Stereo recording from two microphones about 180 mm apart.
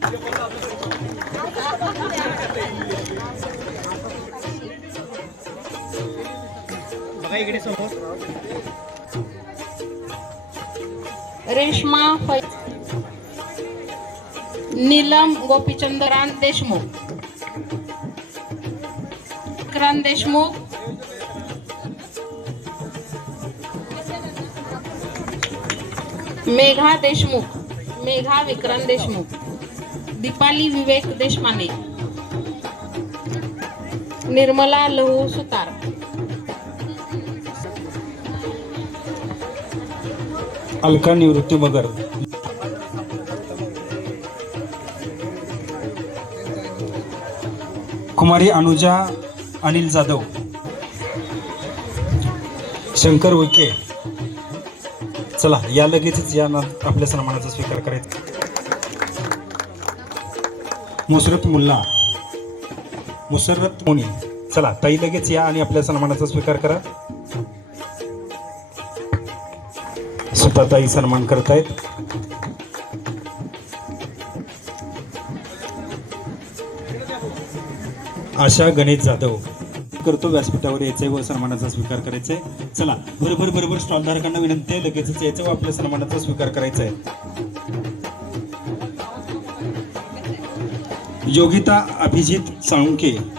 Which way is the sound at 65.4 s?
30° right (ahead or behind).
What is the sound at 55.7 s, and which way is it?
A man's voice, 25° right (ahead or behind).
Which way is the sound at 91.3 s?
75° left (ahead or behind).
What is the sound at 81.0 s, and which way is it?
Speech, 25° left (ahead or behind).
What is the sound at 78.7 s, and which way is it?
Speech, 40° right (ahead or behind).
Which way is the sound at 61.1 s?
70° right (ahead or behind).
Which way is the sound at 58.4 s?
60° left (ahead or behind).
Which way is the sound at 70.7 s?
25° right (ahead or behind).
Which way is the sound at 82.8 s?
35° left (ahead or behind).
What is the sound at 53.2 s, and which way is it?
A man's voice, 25° right (ahead or behind).